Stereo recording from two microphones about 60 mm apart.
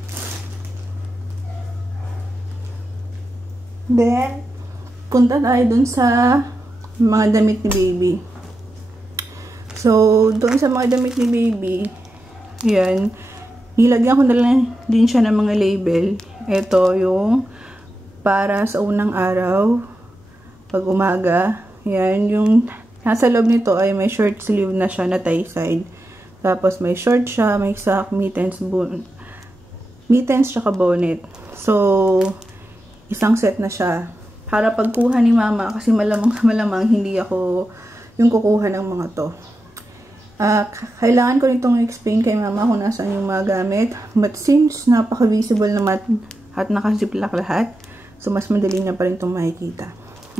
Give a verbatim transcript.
Then, punta tayo dun sa mga damit ni baby. So, dun sa mga damit ni baby, yan, nilagyan ko na lang din siya ng mga label. Ito yung para sa unang araw, pag umaga. Yan, yung nasa loob nito ay may short sleeve na siya na tie side. Tapos may short siya, may sock, mittens, mittens, tsaka bonnet. So, isang set na siya. Para pagkuha ni mama, kasi malamang malamang hindi ako yung kukuha ng mga to. Uh, kailangan ko nitong explain kay mama kung nasaan yung mga gamit. But since napaka-visible naman at naka-ziplock lahat, so mas madali na pa rin itong makikita.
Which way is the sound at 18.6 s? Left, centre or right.
Right.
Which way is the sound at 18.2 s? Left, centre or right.
Right.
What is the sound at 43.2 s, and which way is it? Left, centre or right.
A woman's voice, right.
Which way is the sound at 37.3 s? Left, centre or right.
Right.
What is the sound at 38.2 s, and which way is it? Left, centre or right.
A woman's voice, right.